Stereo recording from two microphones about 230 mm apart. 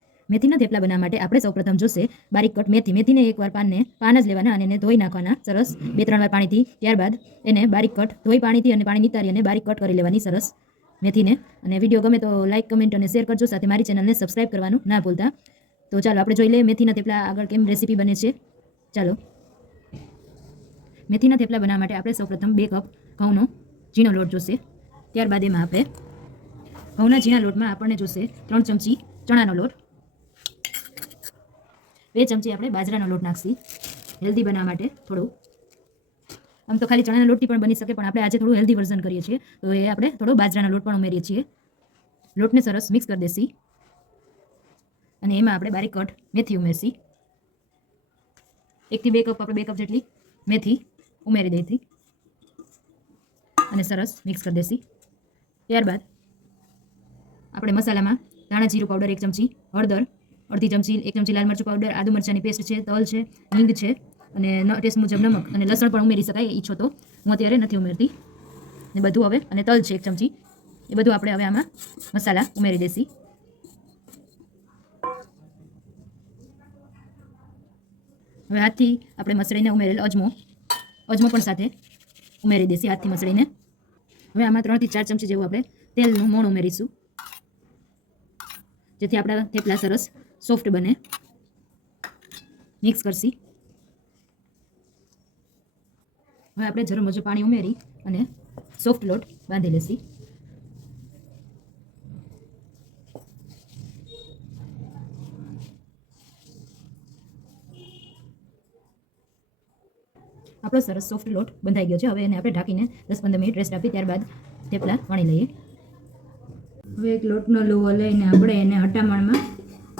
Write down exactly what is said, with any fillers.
મેથીના થેપલા બનાવવા માટે આપણે સૌપ્રથમ જોશે બારીક કટ મેથી. મેથીને એકવાર પાનને પાન જ લેવાના અને એને ધોઈ નાખવાના સરસ બે ત્રણ વાર પાણીથી. ત્યારબાદ એને બારીક કટ ધોઈ પાણીથી અને પાણી નિતારી અને બારીક કટ કરી લેવાની સરસ મેથીને. અને વિડીયો ગમે તો લાઇક કમેન્ટ અને શેર કરજો, સાથે મારી ચેનલને સબસ્ક્રાઈબ કરવાનું ના ભૂલતા. તો ચાલો આપણે જોઈ લઈએ મેથીના થેપલા આગળ કેમ રેસીપી બને છે. ચાલો, મેથીના થેપલા બનાવવા માટે આપણે સૌપ્રથમ બે કપ ઘઉંનો ઝીણો લોટ જોશે. ત્યારબાદ એમાં આપણે ઘઉંના ઝીણા લોટમાં આપણને જોશે ત્રણ ચમચી ચણાનો લોટ, બે ચમચી આપણે બાજરાનો લોટ નાખશી હેલ્ધી બનાવવા માટે થોડું. આમ તો ખાલી ચણાના લોટથી પણ બની શકે, પણ આપણે આજે થોડું હેલ્ધી વર્ઝન કરીએ છીએ તો એ આપણે થોડો બાજરાનો લોટ પણ ઉમેરીએ છીએ. લોટને સરસ મિક્સ કરી દેશી અને એમાં આપણે બારીક કટ મેથી ઉમેરશી. એકથી બે કપ આપણે બે કપ જેટલી મેથી ઉમેરી દઈશી અને સરસ મિક્સ કરી દેશી. ત્યારબાદ આપણે મસાલામાં ધાણા જીરું પાવડર એક ચમચી, હળદર અડધી ચમચી, એક ચમચી લાલ મરચું પાવડર, આદુ મરચાંની પેસ્ટ છે, તલ છે, હિંગ છે અને ટેસ્ટ મુજબ નમક અને લસણ પણ ઉમેરી શકાય ઈચ્છો તો, હું અત્યારે નથી ઉમેરતી. ને બધું હવે અને તલ છે એક ચમચી, એ બધું આપણે હવે આમાં મસાલા ઉમેરી દેશી. હવે હાથથી આપણે મસળીને ઉમેરેલ અજમો અજમો પણ સાથે ઉમેરી દેશી હાથથી મસળીને. હવે આમાં ત્રણથી ચાર ચમચી જેવું આપણે તેલનું મોણ ઉમેરીશું, જેથી આપણા થેપલા સરસ સોફ્ટ બને. મિક્સ કરશી. હવે આપણે જરૂર મુજબ પાણી ઉમેરી અને સોફ્ટ લોટ બાંધી લેશી. આપણો સરસ સોફ્ટ લોટ બંધાઈ ગયો છે. હવે એને આપણે ઢાંકીને દસ પંદર મિનિટ રેસ્ટ આપી ત્યારબાદ થેપલા વણી લઈએ. હવે એક લોટનો લુવો લઈને આપણે એને અટામણમાં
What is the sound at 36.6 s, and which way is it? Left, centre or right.
Speech, left.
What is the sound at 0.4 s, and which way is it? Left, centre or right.
Speech, left.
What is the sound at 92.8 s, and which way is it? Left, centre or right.
Speech, left.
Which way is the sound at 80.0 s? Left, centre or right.
Left.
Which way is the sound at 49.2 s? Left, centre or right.
Left.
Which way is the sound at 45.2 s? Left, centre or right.
Left.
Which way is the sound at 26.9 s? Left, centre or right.
Left.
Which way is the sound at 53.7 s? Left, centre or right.
Left.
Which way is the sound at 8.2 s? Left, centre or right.
Left.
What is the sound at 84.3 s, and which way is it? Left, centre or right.
Speech, left.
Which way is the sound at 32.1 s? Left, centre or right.
Left.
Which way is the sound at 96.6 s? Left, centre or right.
Left.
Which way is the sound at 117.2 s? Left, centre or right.
Centre.